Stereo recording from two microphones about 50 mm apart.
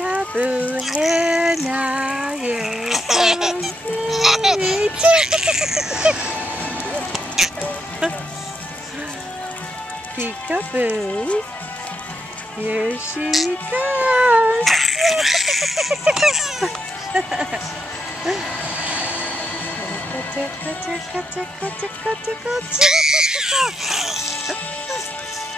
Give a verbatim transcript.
Abu Hannah, here comes Peekaboo, here she comes. Tickle, tickle, tickle, tickle, tickle, tickle, tickle.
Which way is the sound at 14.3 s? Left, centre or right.
Right.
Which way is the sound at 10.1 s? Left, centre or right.
Right.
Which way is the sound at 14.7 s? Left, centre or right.
Centre.